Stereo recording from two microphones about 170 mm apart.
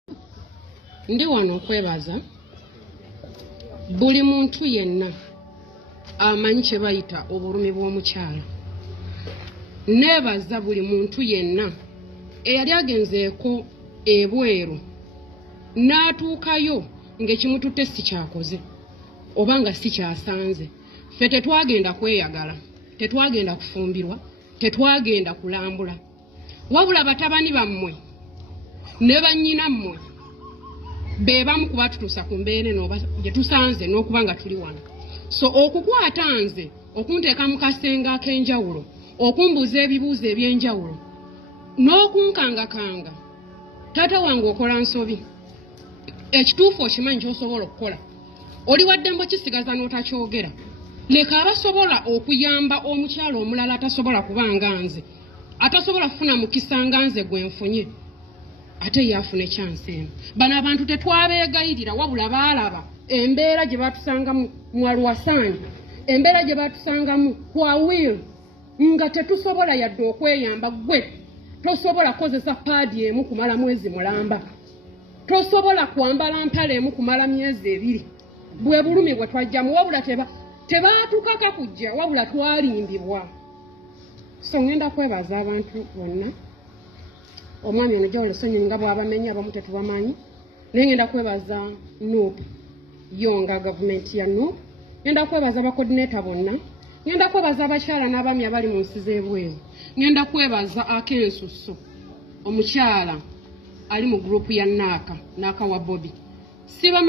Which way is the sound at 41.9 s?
65° right (ahead or behind).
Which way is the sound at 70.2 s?
35° right (ahead or behind).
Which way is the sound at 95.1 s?
40° right (ahead or behind).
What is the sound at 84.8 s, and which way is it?
A woman's voice, 65° right (ahead or behind).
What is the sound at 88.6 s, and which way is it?
A woman's voice, 60° right (ahead or behind).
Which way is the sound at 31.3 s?
65° right (ahead or behind).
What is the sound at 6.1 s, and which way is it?
A man's voice, 70° right (ahead or behind).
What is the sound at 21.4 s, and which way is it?
A woman's voice, 65° right (ahead or behind).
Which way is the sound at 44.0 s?
65° right (ahead or behind).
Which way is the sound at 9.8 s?
65° right (ahead or behind).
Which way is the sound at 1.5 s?
30° right (ahead or behind).